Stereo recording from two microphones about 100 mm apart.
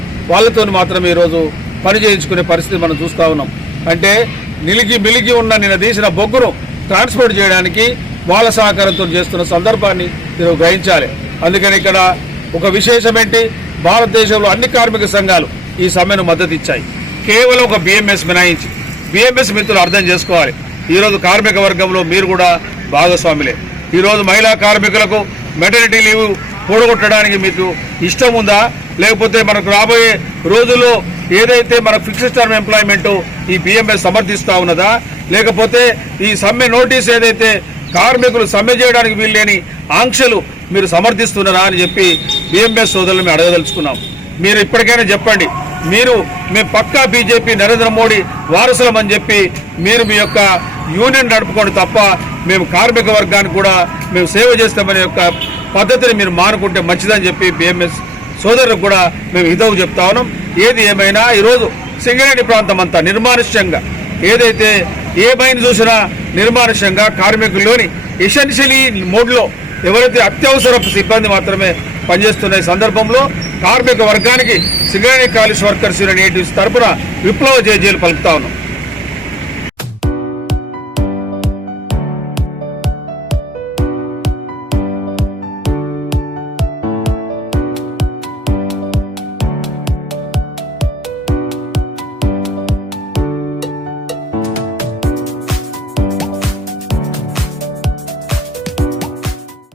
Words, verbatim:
వాళ్ళతో మాత్రమే ఈరోజు పని చేయించుకునే పరిస్థితి మనం చూస్తూ ఉన్నాం. అంటే నిలిగి మిలిగి ఉన్న నిన్న తీసిన బొగ్గును ట్రాన్స్పోర్ట్ చేయడానికి వాళ్ళ సహకారంతో చేస్తున్న సందర్భాన్ని మీరు గ్రహించాలి. అందుకని ఇక్కడ ఒక విశేషం ఏంటి, భారతదేశంలో అన్ని కార్మిక సంఘాలు ఈ సమ్మెను మద్దతు ఇచ్చాయి. కేవలం ఒక బిఎంఎస్ మినాయించి. బిఎంఎస్ మిత్రులు అర్థం చేసుకోవాలి, ఈరోజు కార్మిక వర్గంలో మీరు కూడా భాగస్వాములే. ఈరోజు మహిళా కార్మికులకు మెటర్నిటీ లీవ్ కూడగొట్టడానికి మీకు ఇష్టం ఉందా, లేకపోతే మనకు రాబోయే రోజుల్లో ఏదైతే మన ఫిక్స్డ్ టర్మ్ ఎంప్లాయ్మెంట్ ఈ బిఎంఎస్ సమర్థిస్తూ ఉన్నదా, లేకపోతే ఈ సమ్మె నోటీస్ ఏదైతే కార్మికులు సమ్మె చేయడానికి వీల్లేని ఆంక్షలు మీరు సమర్థిస్తున్నారా అని చెప్పి బిఎంఎస్ సోదరులు మేము అడగదలుచుకున్నాం. మీరు ఇప్పటికైనా చెప్పండి, మీరు మేము పక్కా బీజేపీ నరేంద్ర మోడీ వారసులం అని చెప్పి మీరు మీ యొక్క యూనియన్ నడుపుకోండి తప్ప మేము కార్మిక వర్గానికి కూడా మేము సేవ చేస్తామనే యొక్క పద్ధతిని మీరు మానుకుంటే మంచిదని చెప్పి బిఎంఎస్ సోదరులకు కూడా మేము హితవు చెప్తా ఉన్నాం. ఏది ఏమైనా ఈరోజు సింగరేణి ప్రాంతం అంతా నిర్మానుష్యంగా, ఏదైతే ఏ మైన్ చూసినా నిర్మానుష్యంగా కార్మికుల్లోని ఎసెన్షియలీ మోడ్లో ఎవరైతే అత్యవసర సిబ్బంది మాత్రమే పనిచేస్తున్న సందర్భంలో కార్మిక వర్గానికి సింగరేణి కాలేజ్ వర్కర్స్ యూనియన్ తరపున విప్లవ జేజేలు పలుకుతా ఉన్నాం.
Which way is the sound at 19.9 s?
10° right (ahead or behind).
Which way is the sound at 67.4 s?
25° left (ahead or behind).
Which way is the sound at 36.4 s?
5° left (ahead or behind).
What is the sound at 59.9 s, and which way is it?
A man's voice, 15° left (ahead or behind).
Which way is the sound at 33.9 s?
10° left (ahead or behind).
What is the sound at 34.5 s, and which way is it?
A man's voice, 20° left (ahead or behind).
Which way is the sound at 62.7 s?
15° left (ahead or behind).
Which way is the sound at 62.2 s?
5° left (ahead or behind).